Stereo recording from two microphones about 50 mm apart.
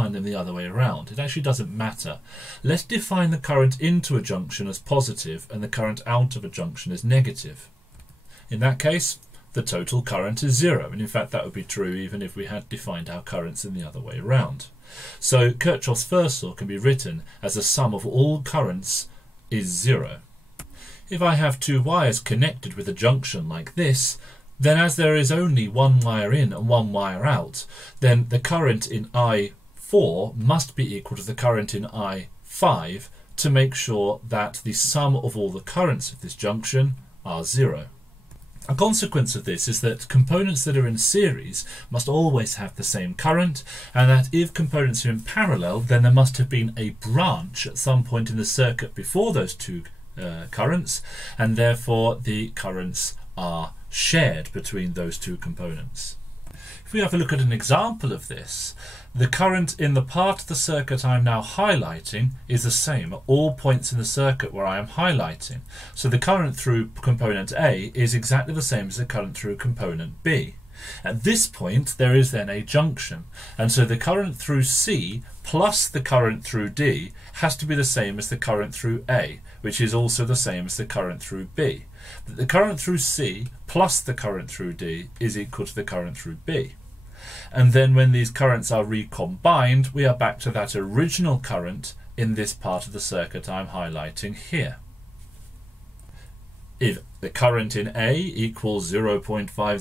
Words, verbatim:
than the other way around. It actually doesn't matter. Let's define the current into a junction as positive and the current out of a junction as negative. In that case, the total current is zero, and in fact that would be true even if we had defined our currents in the other way around. So Kirchhoff's first law can be written as a sum of all currents is zero. If I have two wires connected with a junction like this, then as there is only one wire in and one wire out, then the current in I four must be equal to the current in I five to make sure that the sum of all the currents of this junction are zero. A consequence of this is that components that are in series must always have the same current, and that if components are in parallel, then there must have been a branch at some point in the circuit before those two uh, currents, and therefore the currents are shared between those two components. If we have a look at an example of this, the current in the part of the circuit I'm now highlighting is the same at all points in the circuit where I am highlighting. So the current through component A is exactly the same as the current through component B. At this point there is then a junction, and so the current through C plus the current through D has to be the same as the current through A, which is also the same as the current through B. But the current through C plus the current through D is equal to the current through B. And then when these currents are recombined, we are back to that original current in this part of the circuit I'm highlighting here. If the current in A equals zero point five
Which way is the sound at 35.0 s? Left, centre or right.
Centre.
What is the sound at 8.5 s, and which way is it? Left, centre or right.
Speech, centre.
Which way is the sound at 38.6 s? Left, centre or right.
Centre.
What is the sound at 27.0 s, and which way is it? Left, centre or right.
Speech, centre.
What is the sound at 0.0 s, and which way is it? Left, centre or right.
Speech, centre.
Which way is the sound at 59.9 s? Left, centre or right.
Centre.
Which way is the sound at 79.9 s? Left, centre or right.
Centre.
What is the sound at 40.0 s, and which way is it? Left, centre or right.
Speech, centre.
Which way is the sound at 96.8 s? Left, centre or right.
Centre.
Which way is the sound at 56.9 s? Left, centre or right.
Centre.